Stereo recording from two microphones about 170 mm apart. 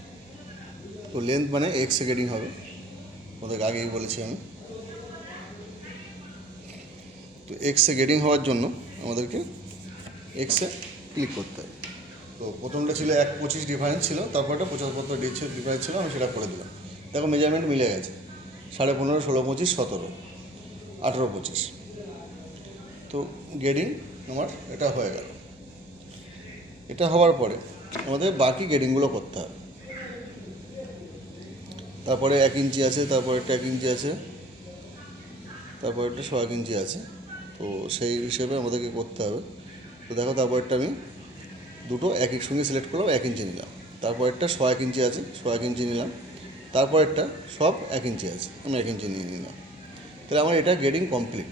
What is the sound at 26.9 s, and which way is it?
A man's voice, 35° right (ahead or behind).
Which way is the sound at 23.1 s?
35° right (ahead or behind).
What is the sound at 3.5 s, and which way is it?
A man's voice, 35° right (ahead or behind).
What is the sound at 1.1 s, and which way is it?
A man's voice, 30° right (ahead or behind).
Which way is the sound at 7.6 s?
40° right (ahead or behind).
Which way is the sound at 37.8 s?
30° right (ahead or behind).